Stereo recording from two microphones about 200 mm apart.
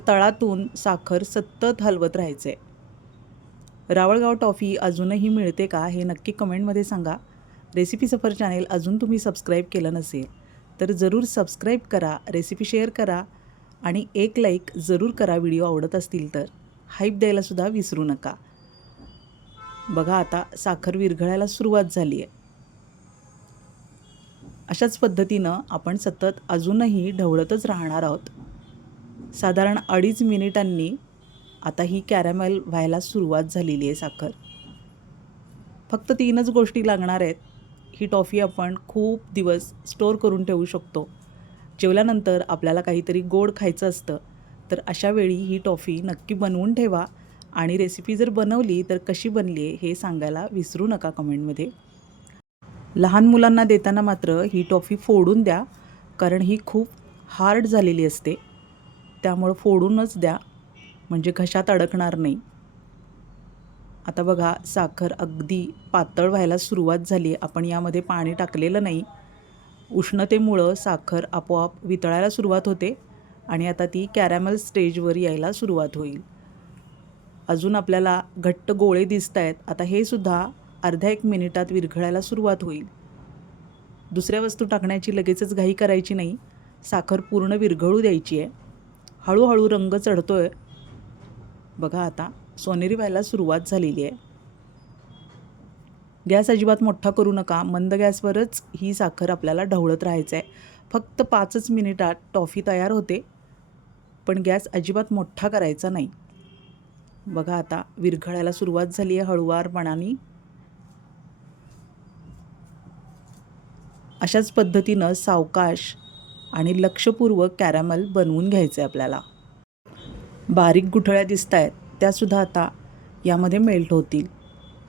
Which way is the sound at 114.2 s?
40° right (ahead or behind).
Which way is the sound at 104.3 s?
45° right (ahead or behind).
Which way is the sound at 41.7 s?
40° right (ahead or behind).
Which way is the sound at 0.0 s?
45° right (ahead or behind).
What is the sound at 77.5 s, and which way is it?
Speech, 45° right (ahead or behind).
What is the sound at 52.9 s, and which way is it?
Speech, 50° right (ahead or behind).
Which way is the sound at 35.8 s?
40° right (ahead or behind).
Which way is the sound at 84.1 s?
45° right (ahead or behind).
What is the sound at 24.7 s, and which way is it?
Speech, 40° right (ahead or behind).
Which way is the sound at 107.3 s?
45° right (ahead or behind).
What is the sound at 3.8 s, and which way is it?
Speech, 45° right (ahead or behind).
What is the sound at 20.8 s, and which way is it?
Speech, 40° right (ahead or behind).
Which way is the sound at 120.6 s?
40° right (ahead or behind).